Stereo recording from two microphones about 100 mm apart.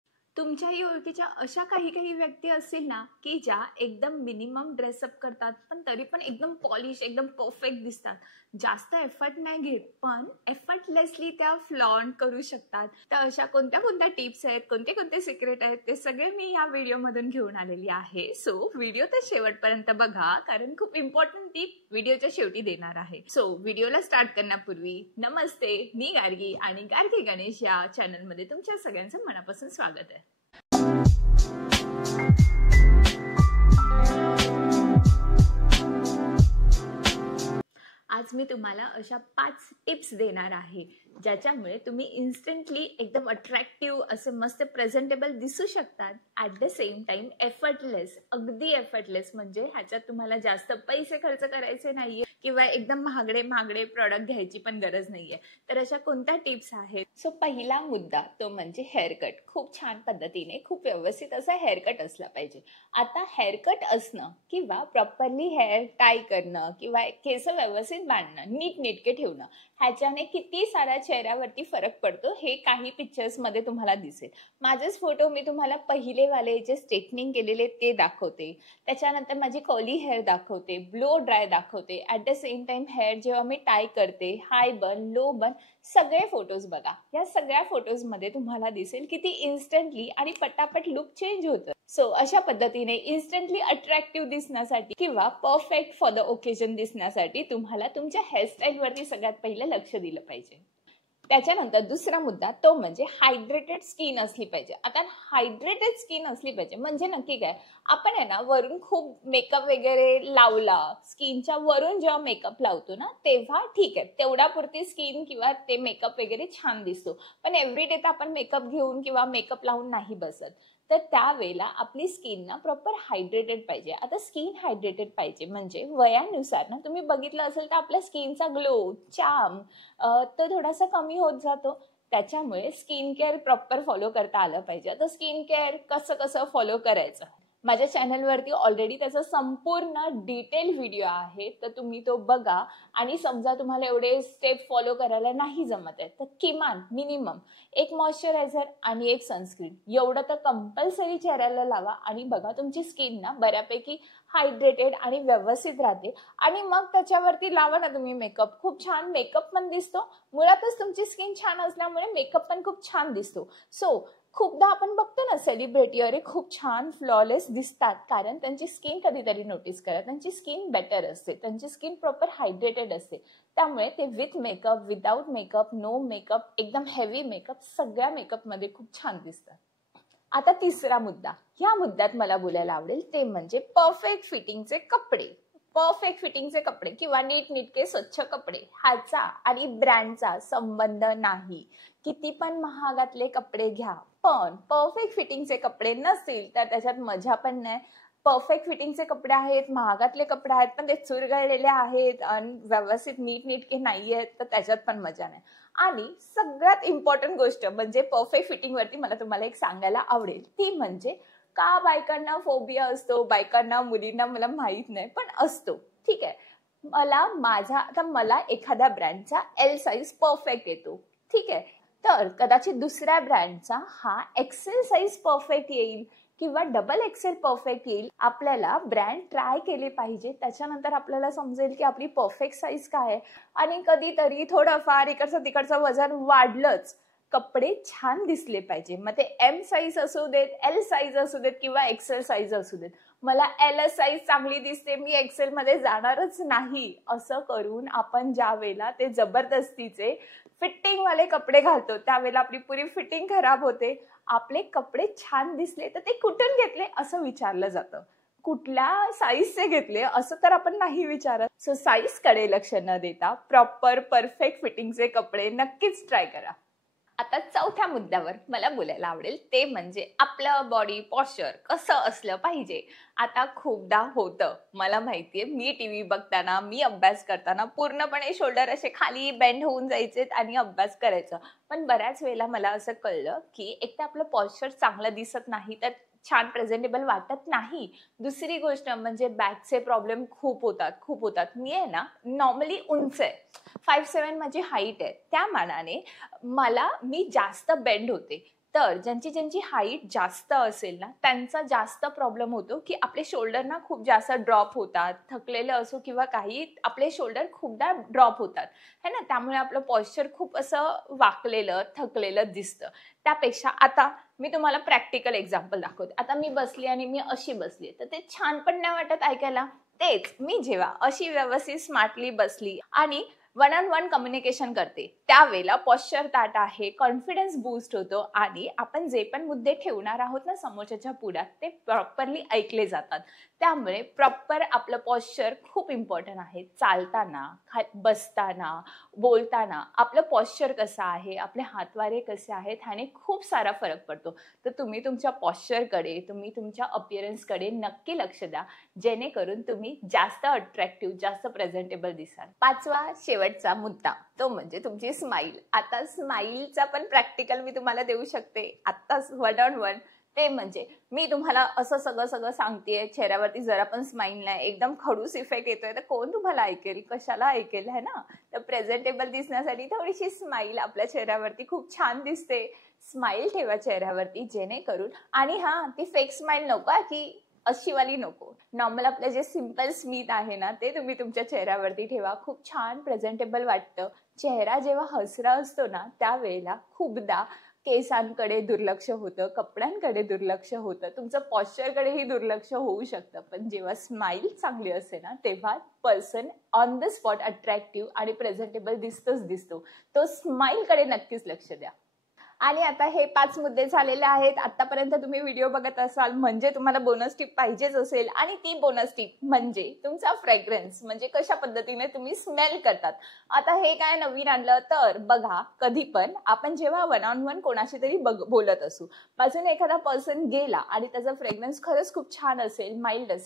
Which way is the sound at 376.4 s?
35° right (ahead or behind).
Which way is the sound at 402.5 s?
35° right (ahead or behind).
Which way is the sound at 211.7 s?
30° left (ahead or behind).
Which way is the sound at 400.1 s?
35° right (ahead or behind).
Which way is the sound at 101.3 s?
75° left (ahead or behind).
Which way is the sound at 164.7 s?
45° left (ahead or behind).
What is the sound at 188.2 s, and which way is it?
A woman's voice, 40° left (ahead or behind).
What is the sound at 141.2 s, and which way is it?
Speech, 55° left (ahead or behind).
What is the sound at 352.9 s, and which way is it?
A woman's voice, 25° right (ahead or behind).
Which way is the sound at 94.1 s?
90° left.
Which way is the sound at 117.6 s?
65° left (ahead or behind).